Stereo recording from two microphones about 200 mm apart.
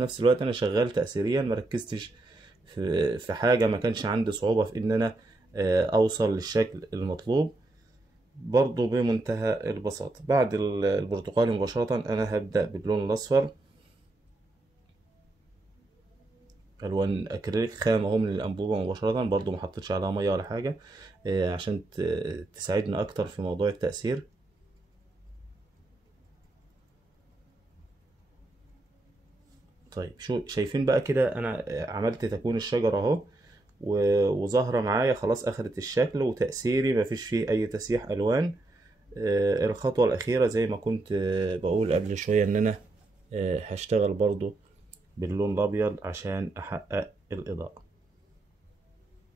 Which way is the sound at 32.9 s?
20° right (ahead or behind).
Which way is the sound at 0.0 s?
25° right (ahead or behind).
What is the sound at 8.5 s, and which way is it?
Speech, 20° right (ahead or behind).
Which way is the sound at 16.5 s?
20° right (ahead or behind).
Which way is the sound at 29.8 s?
20° right (ahead or behind).